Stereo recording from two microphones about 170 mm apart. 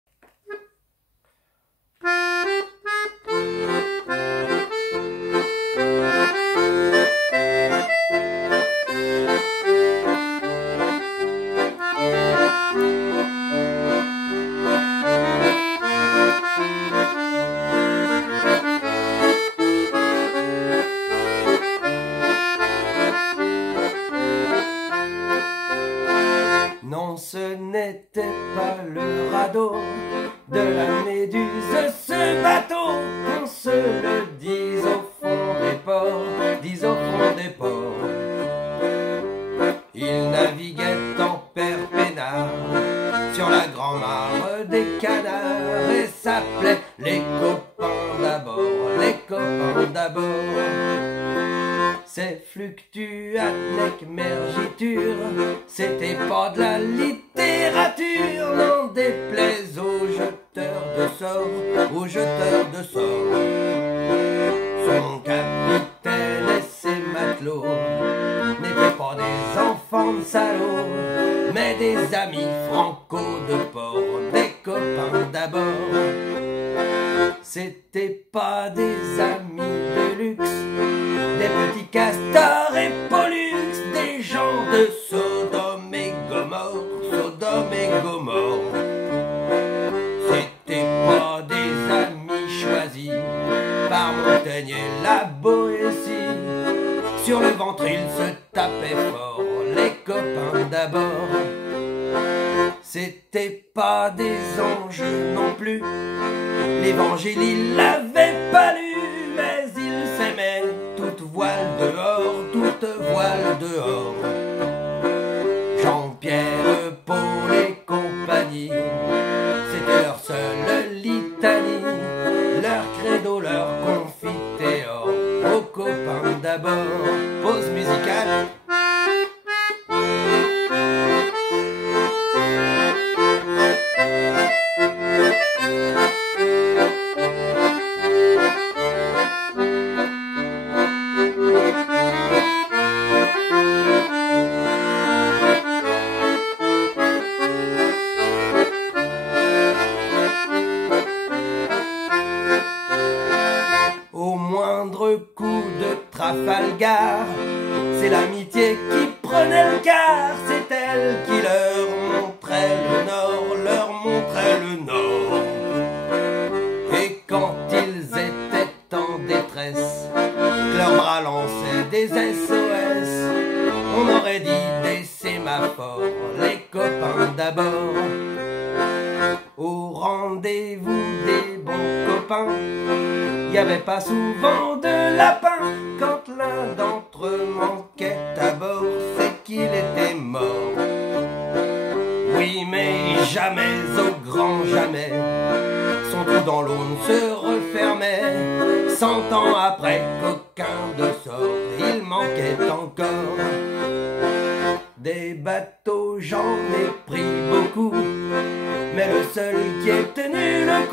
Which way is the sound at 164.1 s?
10° left (ahead or behind).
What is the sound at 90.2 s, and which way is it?
Music, centre (ahead or behind).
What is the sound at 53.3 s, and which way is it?
Music, 5° left (ahead or behind).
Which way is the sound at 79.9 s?
Centre (ahead or behind).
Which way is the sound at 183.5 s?
Centre (ahead or behind).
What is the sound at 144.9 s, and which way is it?
Accordion, 15° left (ahead or behind).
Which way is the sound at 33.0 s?
15° left (ahead or behind).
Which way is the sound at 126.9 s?
15° left (ahead or behind).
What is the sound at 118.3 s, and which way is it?
Accordion, 5° left (ahead or behind).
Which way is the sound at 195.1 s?
15° left (ahead or behind).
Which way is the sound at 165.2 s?
15° left (ahead or behind).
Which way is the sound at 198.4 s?
15° left (ahead or behind).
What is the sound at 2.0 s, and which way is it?
Accordion, centre (ahead or behind).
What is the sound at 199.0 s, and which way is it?
Music, centre (ahead or behind).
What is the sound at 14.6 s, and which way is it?
Accordion, 5° right (ahead or behind).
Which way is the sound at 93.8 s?
Centre (ahead or behind).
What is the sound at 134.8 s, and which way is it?
Accordion, 15° left (ahead or behind).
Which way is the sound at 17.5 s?
15° left (ahead or behind).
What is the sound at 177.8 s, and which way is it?
Music, 15° left (ahead or behind).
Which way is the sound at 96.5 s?
15° left (ahead or behind).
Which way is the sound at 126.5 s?
Centre (ahead or behind).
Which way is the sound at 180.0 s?
Centre (ahead or behind).